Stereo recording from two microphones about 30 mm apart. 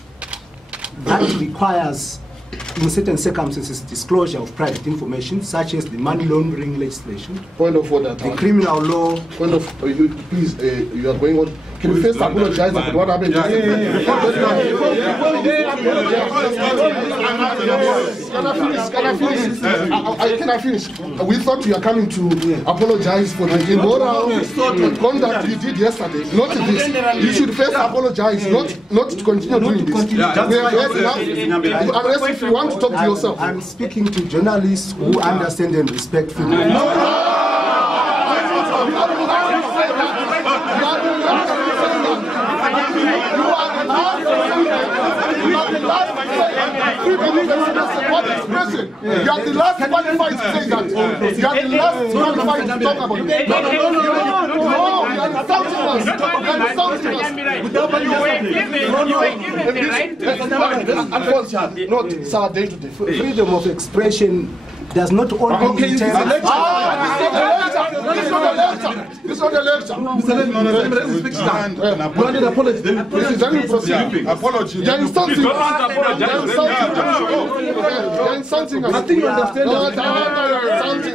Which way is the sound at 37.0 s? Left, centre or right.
Right.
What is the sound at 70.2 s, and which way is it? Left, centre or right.
Speech, centre.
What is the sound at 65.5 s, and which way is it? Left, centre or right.
Speech, right.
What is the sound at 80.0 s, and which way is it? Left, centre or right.
Speech, centre.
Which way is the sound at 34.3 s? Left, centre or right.
Centre.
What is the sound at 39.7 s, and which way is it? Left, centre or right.
Chatter, right.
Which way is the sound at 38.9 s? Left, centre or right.
Centre.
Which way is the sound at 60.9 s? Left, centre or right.
Right.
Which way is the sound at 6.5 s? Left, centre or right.
Centre.